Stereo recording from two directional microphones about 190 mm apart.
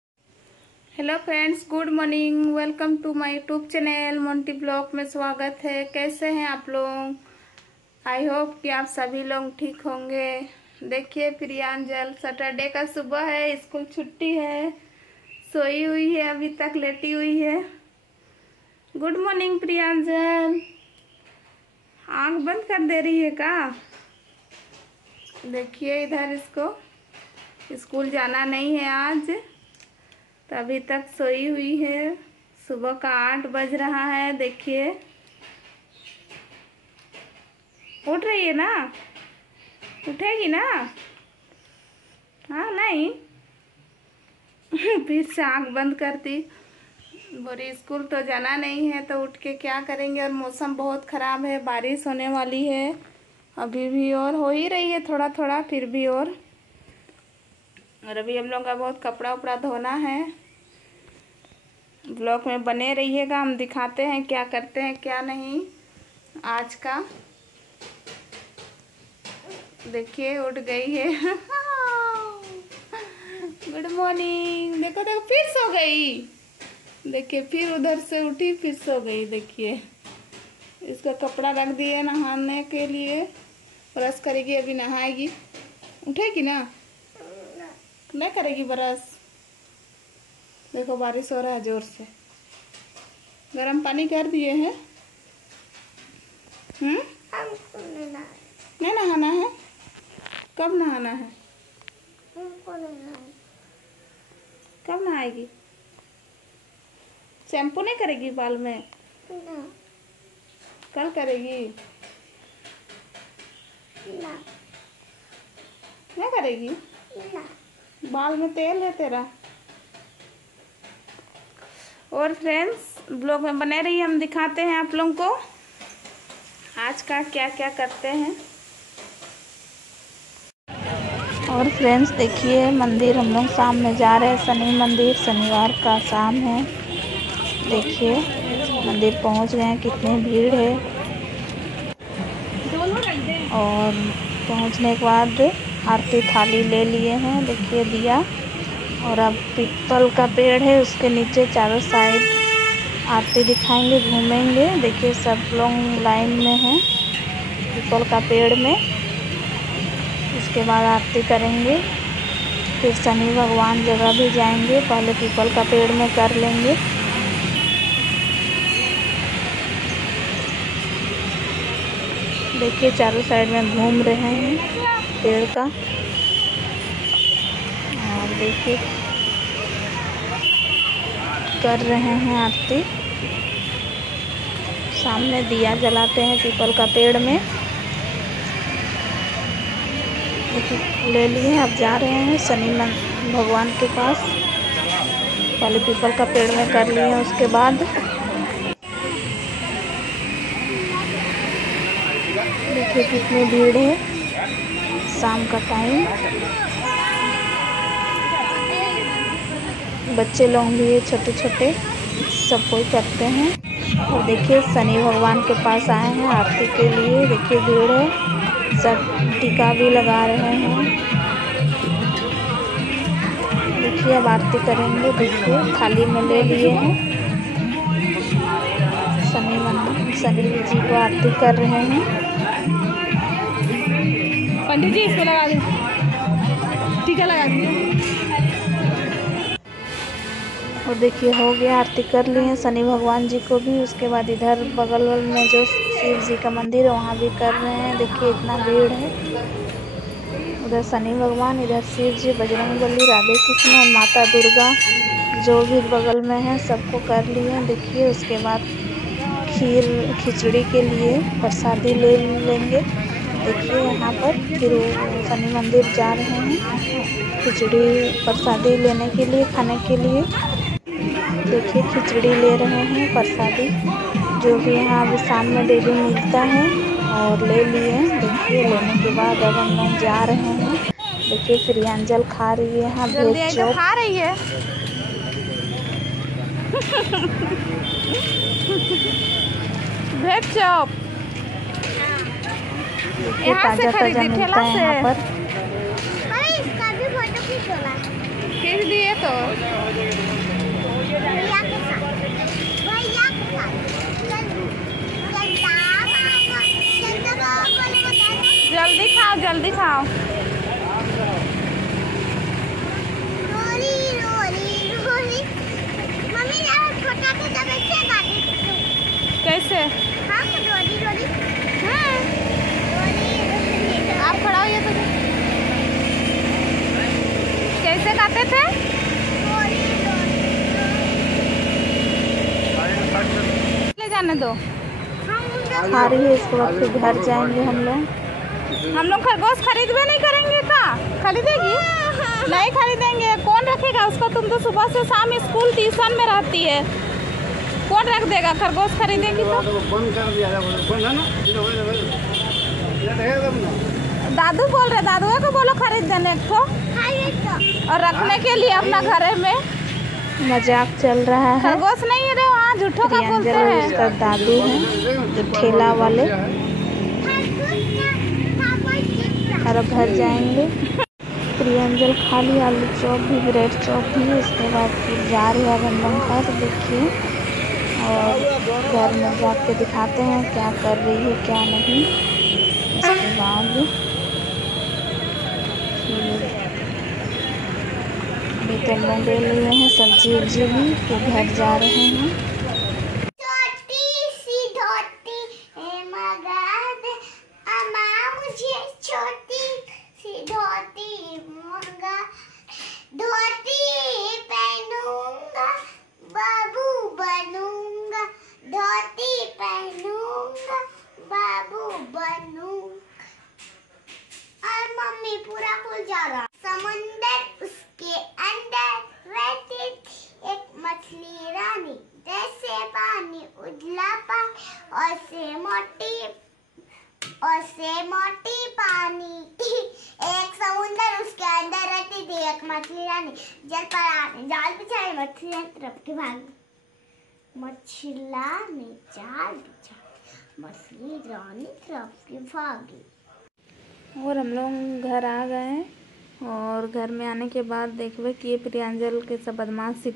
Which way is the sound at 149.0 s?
Centre (ahead or behind).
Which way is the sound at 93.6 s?
40° left (ahead or behind).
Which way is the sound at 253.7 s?
Centre (ahead or behind).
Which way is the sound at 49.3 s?
5° left (ahead or behind).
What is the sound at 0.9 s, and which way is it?
A woman's voice, 5° left (ahead or behind).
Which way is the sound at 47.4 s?
Centre (ahead or behind).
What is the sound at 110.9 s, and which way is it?
A woman's voice, 40° left (ahead or behind).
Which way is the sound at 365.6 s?
Centre (ahead or behind).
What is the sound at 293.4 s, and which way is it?
Speech, 5° left (ahead or behind).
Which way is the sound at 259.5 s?
Centre (ahead or behind).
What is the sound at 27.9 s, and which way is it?
A woman's voice, 10° right (ahead or behind).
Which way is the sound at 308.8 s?
5° left (ahead or behind).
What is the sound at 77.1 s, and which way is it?
A woman's voice, 45° left (ahead or behind).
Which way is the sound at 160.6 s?
Centre (ahead or behind).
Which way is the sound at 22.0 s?
15° right (ahead or behind).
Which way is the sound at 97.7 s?
5° right (ahead or behind).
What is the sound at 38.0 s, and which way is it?
A woman's voice, 10° right (ahead or behind).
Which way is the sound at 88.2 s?
35° left (ahead or behind).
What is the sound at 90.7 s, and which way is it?
A woman's voice, 35° left (ahead or behind).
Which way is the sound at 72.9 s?
Centre (ahead or behind).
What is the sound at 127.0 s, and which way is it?
Speech, 5° left (ahead or behind).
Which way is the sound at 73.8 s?
30° left (ahead or behind).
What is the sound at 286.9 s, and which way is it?
Vehicle, 10° left (ahead or behind).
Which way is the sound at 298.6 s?
5° left (ahead or behind).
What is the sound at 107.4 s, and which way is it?
A woman's voice, 40° left (ahead or behind).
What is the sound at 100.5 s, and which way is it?
Speech, 35° left (ahead or behind).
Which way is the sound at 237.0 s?
40° left (ahead or behind).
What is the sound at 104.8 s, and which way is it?
A woman's voice, 45° left (ahead or behind).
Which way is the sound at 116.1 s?
35° left (ahead or behind).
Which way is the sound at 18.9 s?
15° right (ahead or behind).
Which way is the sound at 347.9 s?
5° left (ahead or behind).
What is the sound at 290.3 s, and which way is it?
Speech, 5° left (ahead or behind).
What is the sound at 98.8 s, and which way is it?
Speech, 40° left (ahead or behind).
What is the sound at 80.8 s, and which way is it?
A woman's voice, 30° left (ahead or behind).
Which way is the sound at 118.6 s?
35° left (ahead or behind).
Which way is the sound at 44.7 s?
Centre (ahead or behind).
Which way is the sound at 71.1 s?
5° right (ahead or behind).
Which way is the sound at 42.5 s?
10° right (ahead or behind).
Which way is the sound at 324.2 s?
20° left (ahead or behind).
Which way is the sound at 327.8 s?
5° left (ahead or behind).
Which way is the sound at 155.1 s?
Centre (ahead or behind).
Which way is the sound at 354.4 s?
10° left (ahead or behind).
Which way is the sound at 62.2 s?
5° left (ahead or behind).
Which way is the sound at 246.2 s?
Centre (ahead or behind).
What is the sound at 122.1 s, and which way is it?
Speech, centre (ahead or behind).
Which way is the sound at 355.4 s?
10° left (ahead or behind).